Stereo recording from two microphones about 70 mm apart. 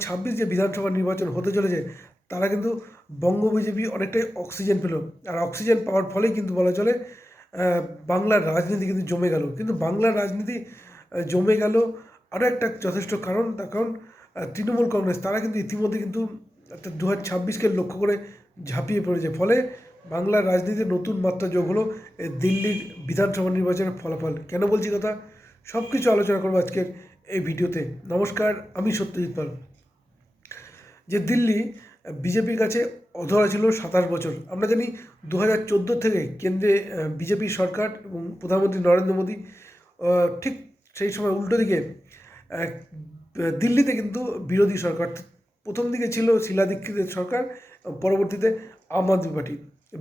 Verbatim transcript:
ছাব্বিশ যে বিধানসভা নির্বাচন হতে চলেছে তারা কিন্তু বঙ্গ বিজেপি অনেকটাই অক্সিজেন পেল, আর অক্সিজেন পাওয়ার ফলেই কিন্তু বলা চলে বাংলার রাজনীতি কিন্তু জমে গেল। কিন্তু বাংলার রাজনীতি জমে গেল আরও একটা যথেষ্ট কারণ, তার কারণ তৃণমূল কংগ্রেস তারা কিন্তু ইতিমধ্যে কিন্তু দু হাজার ছাব্বিশকে লক্ষ্য করে ঝাঁপিয়ে পড়েছে, ফলে বাংলার রাজনীতির নতুন মাত্রা যোগ হলো দিল্লির বিধানসভা নির্বাচনের ফলাফল। কেন বলছি কথা, সব কিছু আলোচনা করবো আজকের এই ভিডিওতে। নমস্কার, আমি সত্যজিৎ পাল। যে দিল্লি বিজেপির কাছে অধরা ছিল সাতাশ বছর। আমরা জানি দু হাজার চোদ্দো থেকে কেন্দ্রে বিজেপি সরকার এবং প্রধানমন্ত্রী নরেন্দ্র মোদী ঠিক সেই সময় উল্টো দিকে দিল্লিতে কিন্তু বিরোধী সরকার, প্রথম দিকে ছিল শিলা দীক্ষিতের সরকার, পরবর্তীতে আম আদমি পার্টি।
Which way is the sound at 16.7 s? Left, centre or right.
Left.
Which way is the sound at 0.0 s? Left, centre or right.
Left.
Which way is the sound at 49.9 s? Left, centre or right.
Left.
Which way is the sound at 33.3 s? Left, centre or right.
Left.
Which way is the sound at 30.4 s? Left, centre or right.
Left.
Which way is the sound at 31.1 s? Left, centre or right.
Left.